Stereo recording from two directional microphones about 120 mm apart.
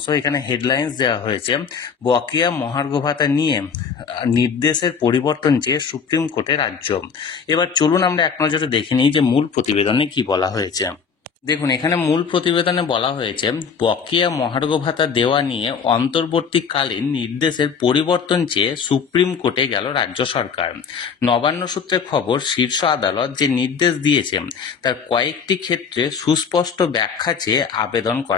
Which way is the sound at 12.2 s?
45° left (ahead or behind).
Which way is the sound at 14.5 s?
40° left (ahead or behind).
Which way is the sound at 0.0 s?
35° left (ahead or behind).